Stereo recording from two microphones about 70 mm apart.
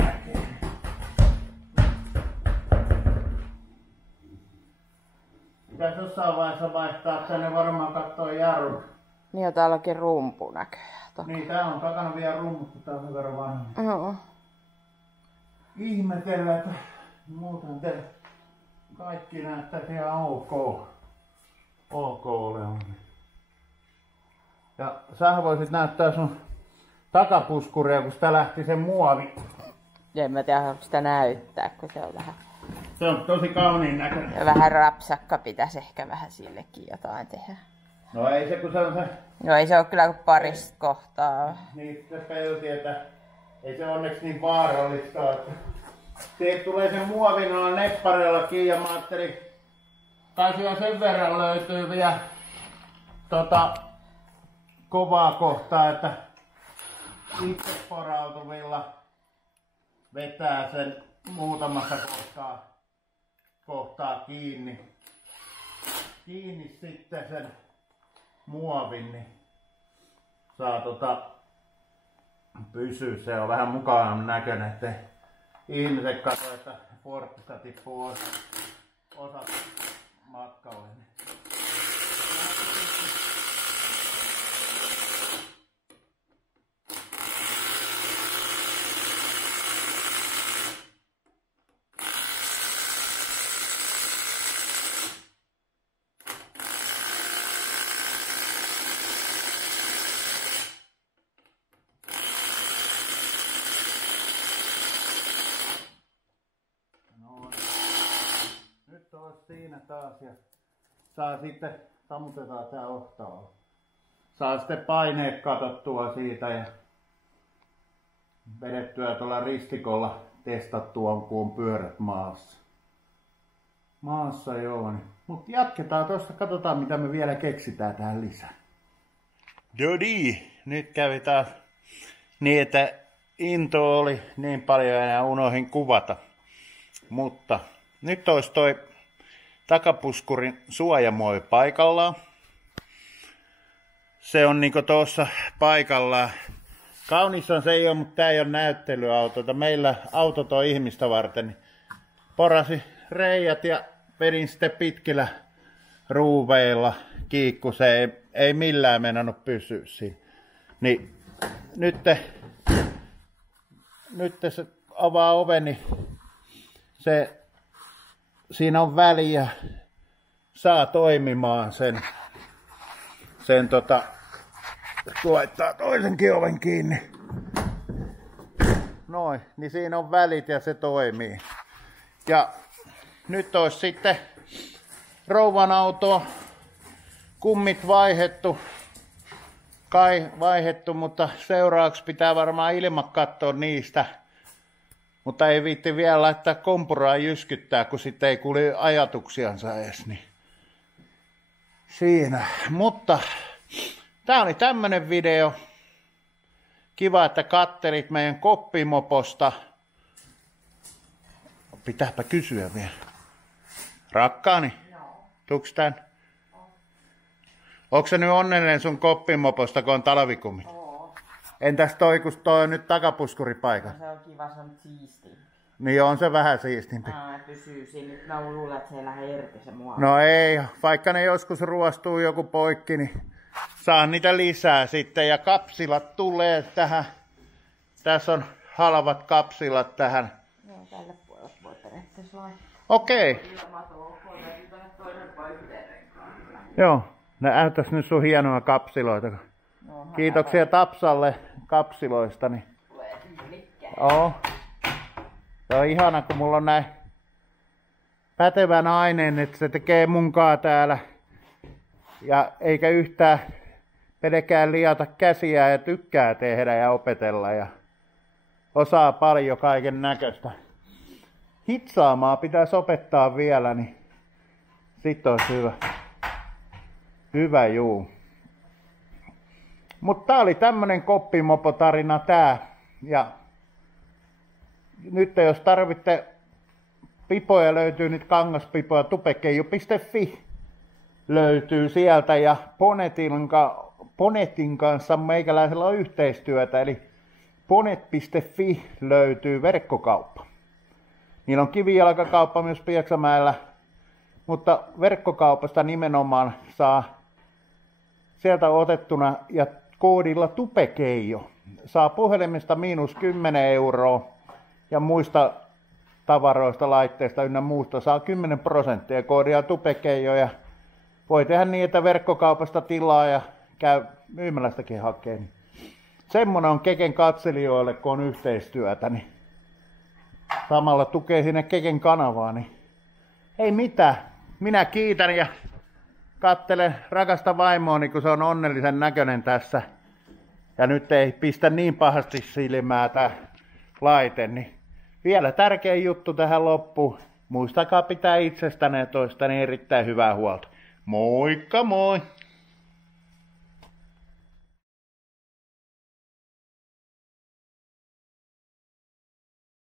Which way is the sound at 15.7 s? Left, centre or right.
Right.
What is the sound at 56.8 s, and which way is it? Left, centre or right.
Speech, right.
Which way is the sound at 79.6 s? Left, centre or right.
Right.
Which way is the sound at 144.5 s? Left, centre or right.
Right.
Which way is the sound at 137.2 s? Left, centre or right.
Centre.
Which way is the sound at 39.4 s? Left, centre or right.
Right.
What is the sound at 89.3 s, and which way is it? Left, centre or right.
Tools, right.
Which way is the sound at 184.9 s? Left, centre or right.
Right.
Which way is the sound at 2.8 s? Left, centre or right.
Right.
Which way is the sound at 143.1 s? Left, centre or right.
Right.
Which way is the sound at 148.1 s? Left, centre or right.
Left.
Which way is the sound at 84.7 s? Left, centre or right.
Right.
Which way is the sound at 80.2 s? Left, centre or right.
Right.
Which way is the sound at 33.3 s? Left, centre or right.
Right.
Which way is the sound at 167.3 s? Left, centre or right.
Right.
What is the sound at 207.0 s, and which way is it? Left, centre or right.
Speech, centre.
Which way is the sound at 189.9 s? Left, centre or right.
Centre.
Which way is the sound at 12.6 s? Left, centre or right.
Right.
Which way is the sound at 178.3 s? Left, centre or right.
Right.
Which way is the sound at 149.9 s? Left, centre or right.
Centre.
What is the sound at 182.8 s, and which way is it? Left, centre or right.
Dog, centre.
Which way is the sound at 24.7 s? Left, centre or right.
Right.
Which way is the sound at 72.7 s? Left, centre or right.
Right.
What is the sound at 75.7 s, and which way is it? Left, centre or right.
A man's voice, right.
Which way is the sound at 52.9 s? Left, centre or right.
Right.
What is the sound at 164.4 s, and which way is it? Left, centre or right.
Speech, centre.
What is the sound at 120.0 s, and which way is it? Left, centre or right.
Speech, right.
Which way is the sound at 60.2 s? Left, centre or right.
Right.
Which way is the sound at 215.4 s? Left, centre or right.
Right.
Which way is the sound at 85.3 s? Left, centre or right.
Right.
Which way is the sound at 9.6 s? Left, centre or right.
Right.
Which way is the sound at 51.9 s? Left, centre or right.
Right.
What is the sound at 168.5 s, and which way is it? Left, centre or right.
A man's voice, centre.